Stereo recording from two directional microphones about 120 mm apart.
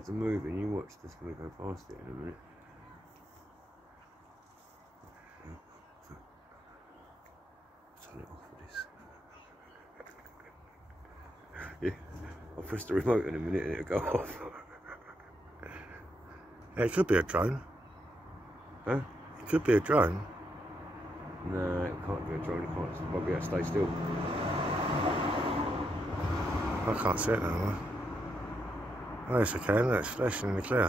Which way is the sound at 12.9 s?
10° right (ahead or behind).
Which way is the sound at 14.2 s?
15° right (ahead or behind).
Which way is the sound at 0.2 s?
15° right (ahead or behind).